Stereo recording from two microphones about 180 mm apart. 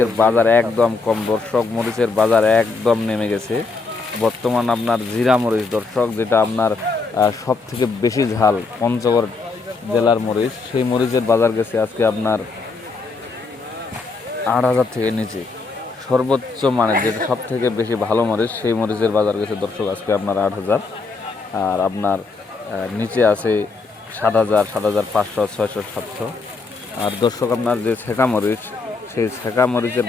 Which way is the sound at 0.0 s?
10° left (ahead or behind).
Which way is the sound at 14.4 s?
5° left (ahead or behind).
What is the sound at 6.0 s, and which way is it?
Speech, 15° left (ahead or behind).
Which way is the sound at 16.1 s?
Centre (ahead or behind).